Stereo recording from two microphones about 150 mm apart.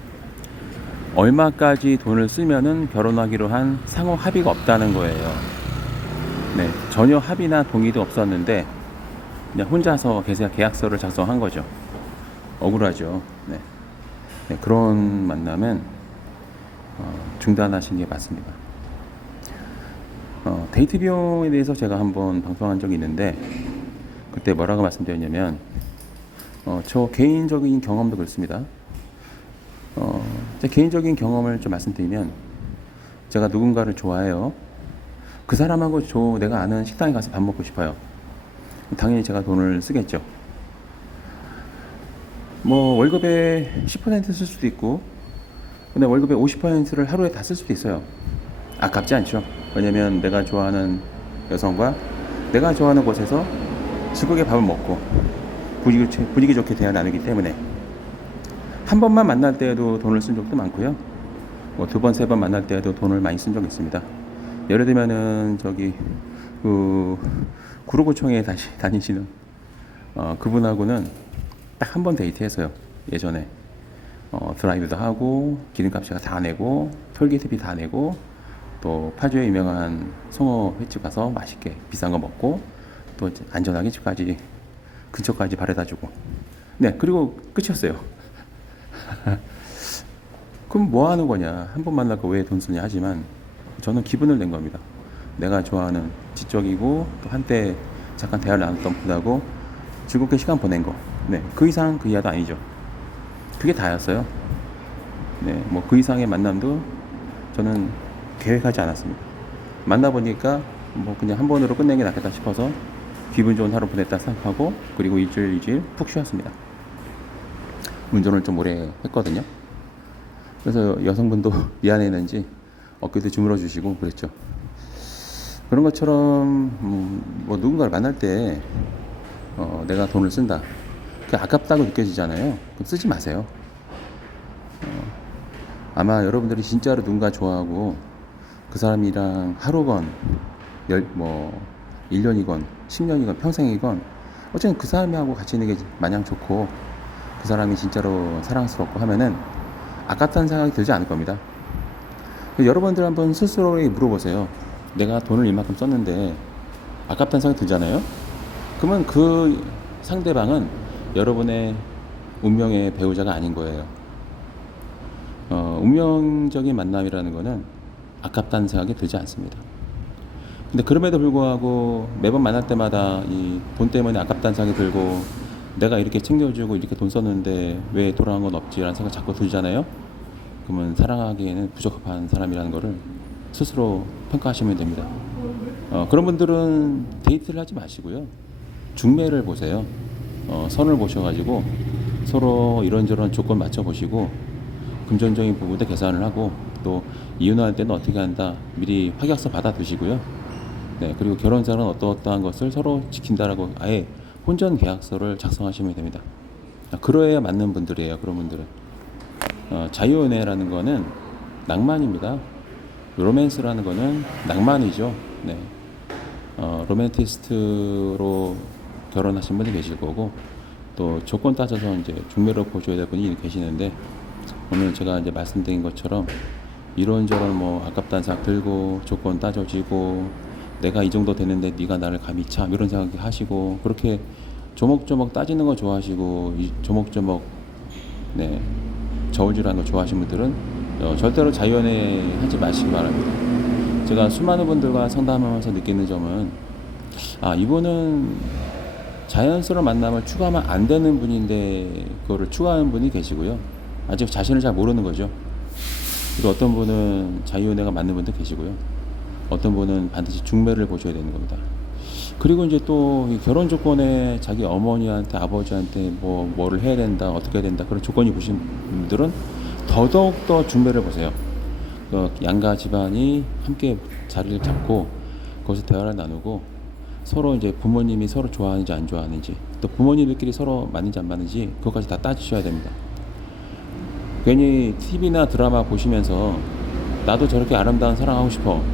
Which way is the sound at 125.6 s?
20° left (ahead or behind).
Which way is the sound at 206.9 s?
30° left (ahead or behind).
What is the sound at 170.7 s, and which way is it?
A man's voice, 30° left (ahead or behind).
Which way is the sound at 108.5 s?
15° left (ahead or behind).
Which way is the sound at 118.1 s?
25° left (ahead or behind).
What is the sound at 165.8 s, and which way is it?
A man's voice, 30° left (ahead or behind).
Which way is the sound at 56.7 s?
30° left (ahead or behind).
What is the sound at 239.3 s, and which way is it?
A man's voice, 30° left (ahead or behind).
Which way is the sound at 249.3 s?
35° left (ahead or behind).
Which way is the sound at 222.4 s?
35° left (ahead or behind).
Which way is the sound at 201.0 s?
35° left (ahead or behind).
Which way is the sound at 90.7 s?
15° left (ahead or behind).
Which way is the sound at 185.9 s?
30° left (ahead or behind).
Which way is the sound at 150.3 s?
25° left (ahead or behind).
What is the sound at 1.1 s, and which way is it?
Speech, 10° left (ahead or behind).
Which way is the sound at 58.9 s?
15° left (ahead or behind).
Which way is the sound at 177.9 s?
35° left (ahead or behind).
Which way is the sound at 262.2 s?
35° left (ahead or behind).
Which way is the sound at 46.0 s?
10° left (ahead or behind).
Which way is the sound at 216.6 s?
35° left (ahead or behind).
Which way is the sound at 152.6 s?
20° left (ahead or behind).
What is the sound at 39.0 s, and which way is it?
Speech, 10° left (ahead or behind).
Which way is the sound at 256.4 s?
35° left (ahead or behind).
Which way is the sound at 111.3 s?
20° left (ahead or behind).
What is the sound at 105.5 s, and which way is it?
Speech, 15° left (ahead or behind).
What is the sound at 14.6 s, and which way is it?
Speech, 15° left (ahead or behind).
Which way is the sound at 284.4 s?
40° left (ahead or behind).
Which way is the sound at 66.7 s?
15° left (ahead or behind).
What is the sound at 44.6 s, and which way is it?
Speech, 10° left (ahead or behind).